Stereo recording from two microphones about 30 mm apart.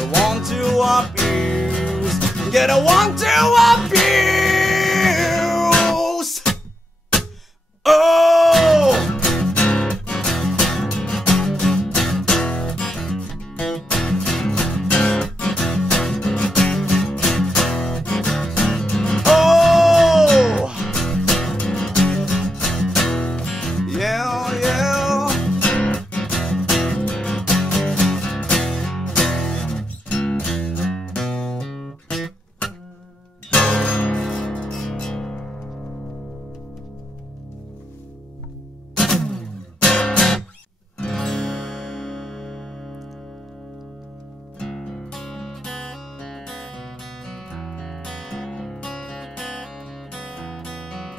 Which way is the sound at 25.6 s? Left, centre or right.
Left.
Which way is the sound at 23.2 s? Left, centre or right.
Left.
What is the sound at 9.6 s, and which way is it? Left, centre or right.
Music, left.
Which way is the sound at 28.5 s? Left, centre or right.
Centre.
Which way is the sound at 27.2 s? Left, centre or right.
Left.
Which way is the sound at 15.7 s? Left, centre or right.
Centre.